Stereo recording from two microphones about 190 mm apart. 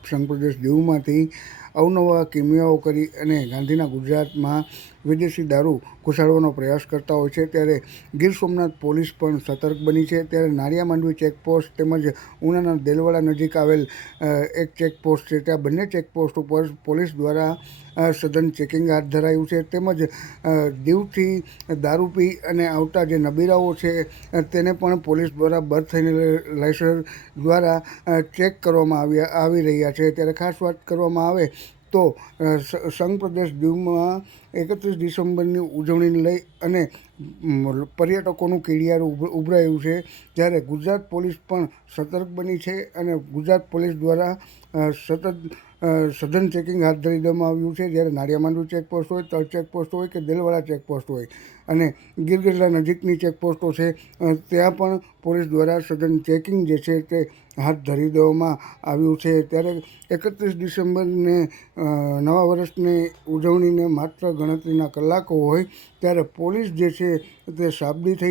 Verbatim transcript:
સંઘ પ્રદેશ દીવમાંથી અવનવા કિમિયાઓ કરી અને ગાંધીના ગુજરાતમાં વિદેશી દારૂ ઘુસાડવાનો પ્રયાસ કરતા હોય છે, ત્યારે ગીર સોમનાથ પોલીસ પણ સતર્ક બની છે. ત્યારે નાળિયા માંડવી ચેકપોસ્ટ તેમજ ઉનાના દેલવાડા નજીક આવેલ એક ચેકપોસ્ટ છે, ત્યાં બંને ચેકપોસ્ટ ઉપર પોલીસ દ્વારા સઘન ચેકિંગ હાથ ધરાયું છે. તેમજ દીવથી દારૂ પી અને આવતા જે નબીરાઓ છે તેને પણ પોલીસ દ્વારા બર્થ થઈને લાઇસન્સ દ્વારા ચેક કરવામાં આવ્યા આવી રહ્યા છે. ત્યારે ખાસ વાત કરવામાં આવે તો સંઘ પ્રદેશ દીવમાં એકત્રીસ ડિસેમ્બરની ઉજવણીને લઈ અને પર્યટકોનું કીડિયારું ઉભરાયું છે, જ્યારે ગુજરાત પોલીસ પણ સતર્ક બની છે અને ગુજરાત પોલીસ દ્વારા સતત સઘન ચેકિંગ હાથ ધરી દેવામાં આવ્યું છે. જ્યારે નાળિયા માંડવી ચેકપોસ્ટ હોય, તળ ચેકપોસ્ટ હોય કે દેલવાડા ચેકપોસ્ટ હોય અને ગીર ગઢડા નજીકની ચેકપોસ્ટો છે ત્યાં પણ પોલીસ દ્વારા સઘન ચેકિંગ જે છે તે હાથ ધરી દેવામાં આવ્યું છે. ત્યારે એકત્રીસ ડિસેમ્બરને નવા વર્ષની ઉજવણીને માત્ર ગણતરીના કલાકો હોય ત્યારે પોલીસ જે છે તે સાબદી થઈ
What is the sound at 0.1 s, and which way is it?
Speech, 40° right (ahead or behind).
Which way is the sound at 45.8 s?
40° right (ahead or behind).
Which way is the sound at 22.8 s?
45° right (ahead or behind).